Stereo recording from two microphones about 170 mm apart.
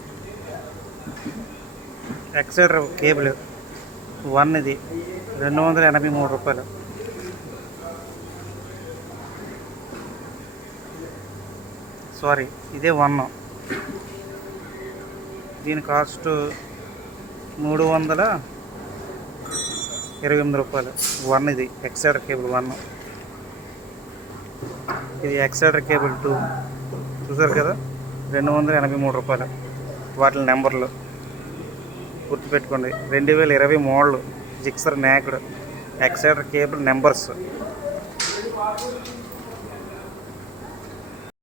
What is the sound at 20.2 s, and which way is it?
Speech, 20° right (ahead or behind).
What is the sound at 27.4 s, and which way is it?
Speech, 15° right (ahead or behind).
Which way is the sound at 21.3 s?
15° right (ahead or behind).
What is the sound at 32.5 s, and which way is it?
Speech, 15° right (ahead or behind).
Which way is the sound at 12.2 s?
15° right (ahead or behind).